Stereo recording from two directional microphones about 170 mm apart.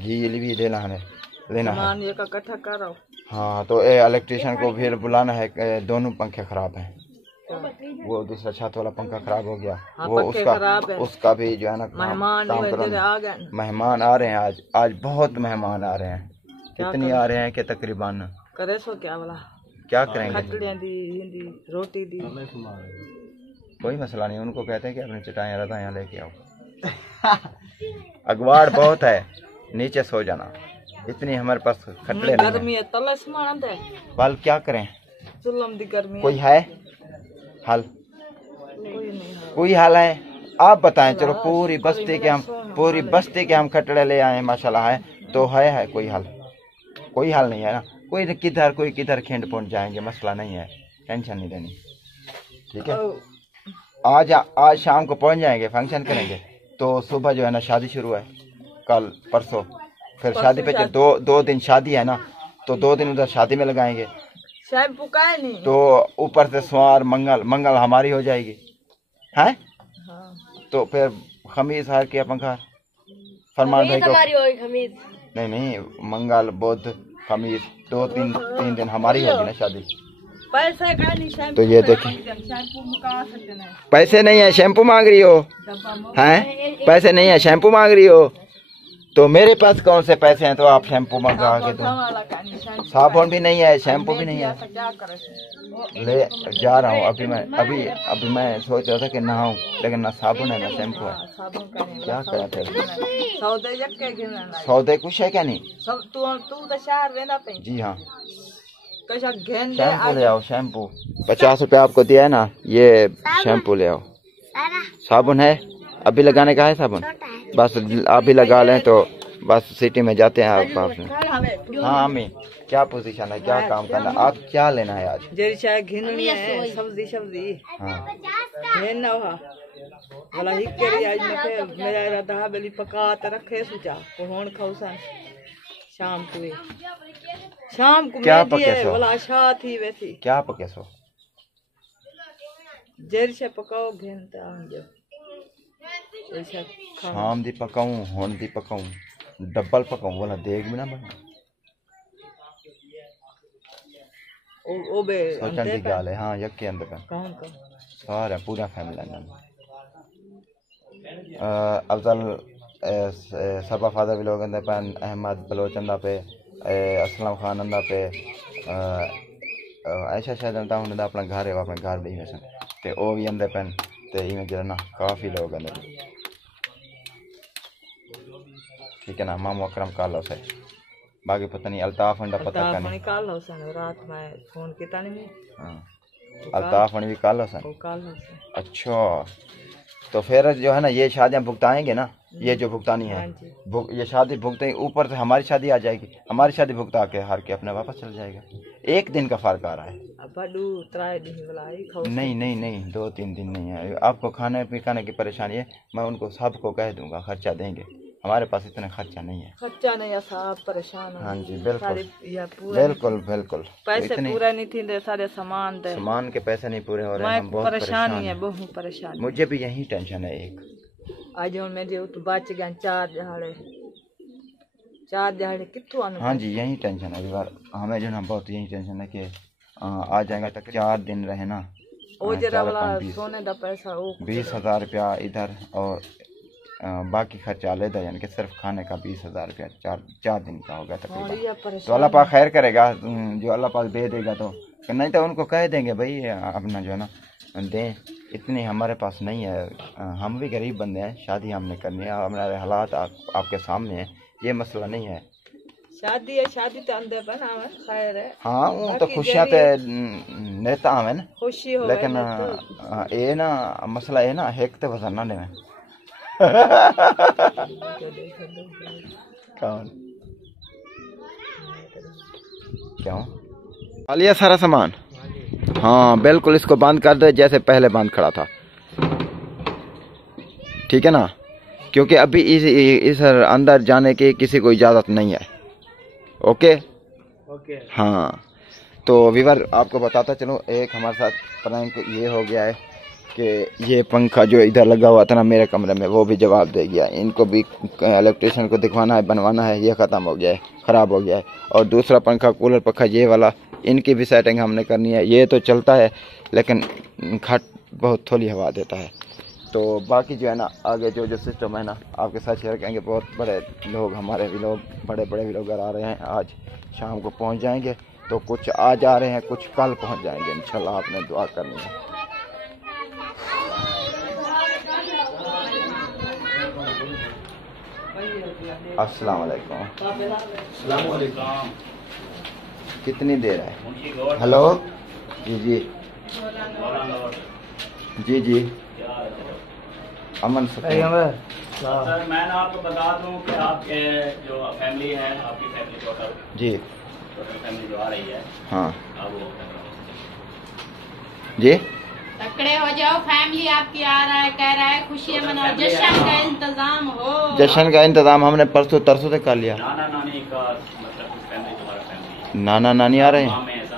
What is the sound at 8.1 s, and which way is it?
A man's voice, 20° left (ahead or behind).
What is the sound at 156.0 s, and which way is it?
Speech, 15° left (ahead or behind).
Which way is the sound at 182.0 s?
15° left (ahead or behind).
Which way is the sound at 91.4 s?
20° left (ahead or behind).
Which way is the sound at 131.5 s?
45° left (ahead or behind).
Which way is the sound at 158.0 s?
15° left (ahead or behind).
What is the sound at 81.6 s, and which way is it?
A man's voice, 20° left (ahead or behind).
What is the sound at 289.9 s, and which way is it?
Speech, 20° left (ahead or behind).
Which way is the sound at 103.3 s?
20° left (ahead or behind).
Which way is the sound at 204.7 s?
15° left (ahead or behind).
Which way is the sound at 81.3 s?
35° left (ahead or behind).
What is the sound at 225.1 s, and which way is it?
Speech, 20° left (ahead or behind).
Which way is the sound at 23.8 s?
15° left (ahead or behind).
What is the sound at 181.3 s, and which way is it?
Speech, 15° left (ahead or behind).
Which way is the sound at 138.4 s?
45° left (ahead or behind).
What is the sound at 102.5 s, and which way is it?
Speech, 45° left (ahead or behind).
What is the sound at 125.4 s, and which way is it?
Speech, 55° left (ahead or behind).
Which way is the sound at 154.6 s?
55° left (ahead or behind).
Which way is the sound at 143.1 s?
45° left (ahead or behind).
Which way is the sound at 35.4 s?
35° left (ahead or behind).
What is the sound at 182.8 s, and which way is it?
Speech, 40° left (ahead or behind).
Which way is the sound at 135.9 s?
45° left (ahead or behind).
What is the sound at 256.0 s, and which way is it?
Speech, 40° left (ahead or behind).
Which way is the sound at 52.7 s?
15° left (ahead or behind).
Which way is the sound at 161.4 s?
20° left (ahead or behind).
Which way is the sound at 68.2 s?
10° left (ahead or behind).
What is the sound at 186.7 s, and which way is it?
Speech, 15° left (ahead or behind).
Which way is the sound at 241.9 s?
15° left (ahead or behind).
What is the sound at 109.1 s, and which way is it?
Speech, 25° left (ahead or behind).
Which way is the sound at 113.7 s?
10° left (ahead or behind).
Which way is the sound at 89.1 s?
15° left (ahead or behind).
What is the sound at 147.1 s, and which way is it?
Speech, 15° left (ahead or behind).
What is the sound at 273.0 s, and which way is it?
Speech, 15° left (ahead or behind).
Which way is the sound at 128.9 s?
45° left (ahead or behind).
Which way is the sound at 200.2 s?
40° left (ahead or behind).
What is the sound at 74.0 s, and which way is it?
A woman's voice, 50° left (ahead or behind).